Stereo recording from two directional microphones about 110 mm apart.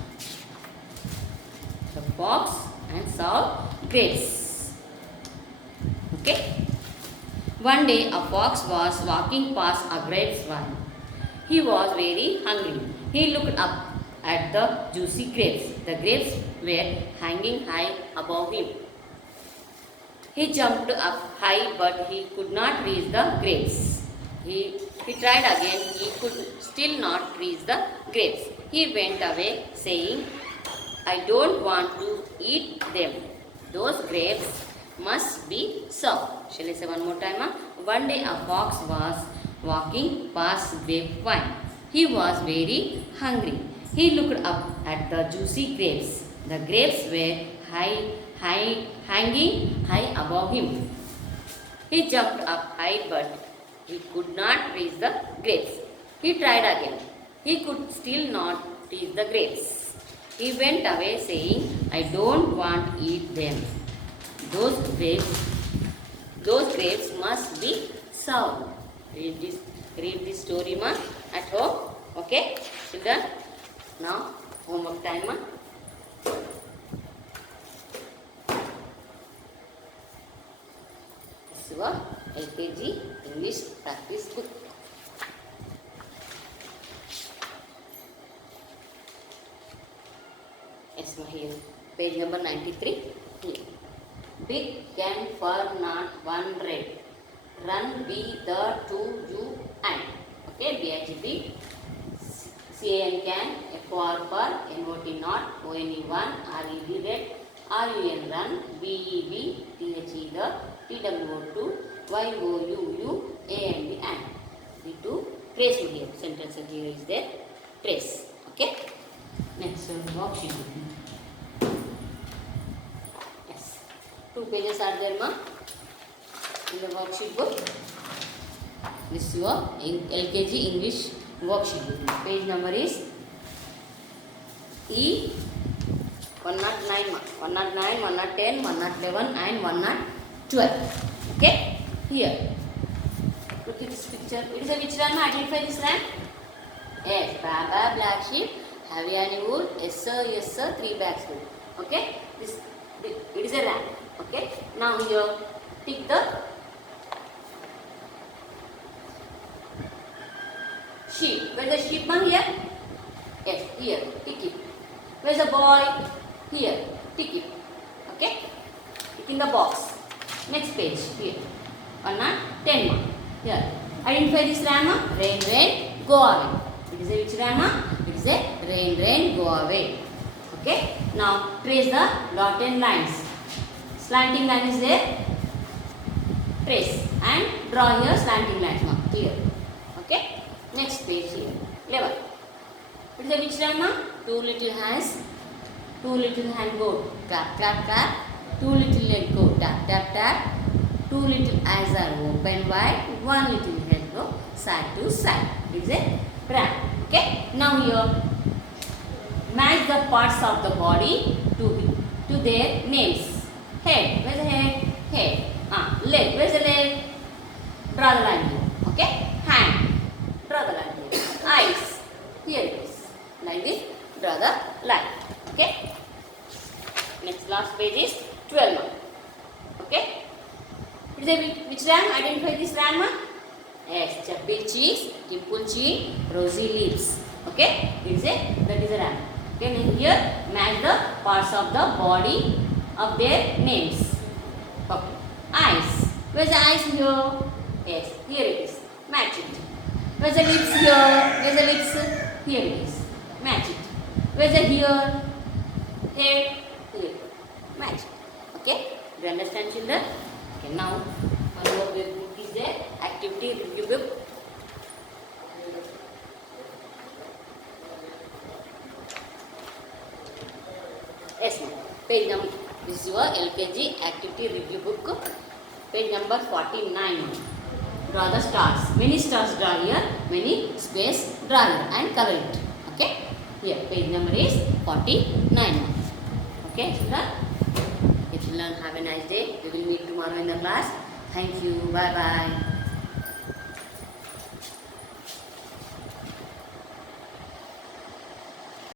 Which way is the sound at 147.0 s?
30° right (ahead or behind).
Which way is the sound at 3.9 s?
20° right (ahead or behind).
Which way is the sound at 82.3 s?
40° right (ahead or behind).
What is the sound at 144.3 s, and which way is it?
A woman's voice, 30° right (ahead or behind).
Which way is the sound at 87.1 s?
5° right (ahead or behind).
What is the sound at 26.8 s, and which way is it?
A woman's voice, 5° right (ahead or behind).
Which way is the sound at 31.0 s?
20° right (ahead or behind).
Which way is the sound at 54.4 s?
10° right (ahead or behind).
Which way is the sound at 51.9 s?
15° right (ahead or behind).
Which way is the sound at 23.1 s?
15° right (ahead or behind).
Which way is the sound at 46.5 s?
15° right (ahead or behind).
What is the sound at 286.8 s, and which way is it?
A woman's voice, 10° right (ahead or behind).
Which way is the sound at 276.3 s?
35° right (ahead or behind).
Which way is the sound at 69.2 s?
15° right (ahead or behind).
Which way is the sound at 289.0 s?
20° right (ahead or behind).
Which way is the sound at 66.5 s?
10° right (ahead or behind).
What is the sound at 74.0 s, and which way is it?
Speech, 20° right (ahead or behind).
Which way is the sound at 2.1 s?
15° right (ahead or behind).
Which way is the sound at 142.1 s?
20° right (ahead or behind).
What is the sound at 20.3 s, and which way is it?
A woman's voice, 15° right (ahead or behind).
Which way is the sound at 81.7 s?
25° right (ahead or behind).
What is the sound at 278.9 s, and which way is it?
A woman's voice, 25° right (ahead or behind).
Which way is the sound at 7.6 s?
5° right (ahead or behind).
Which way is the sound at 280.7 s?
40° right (ahead or behind).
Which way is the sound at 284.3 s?
40° right (ahead or behind).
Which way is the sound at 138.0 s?
25° right (ahead or behind).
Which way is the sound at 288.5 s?
5° right (ahead or behind).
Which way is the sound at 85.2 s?
Centre (ahead or behind).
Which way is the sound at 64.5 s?
10° right (ahead or behind).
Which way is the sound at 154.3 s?
25° right (ahead or behind).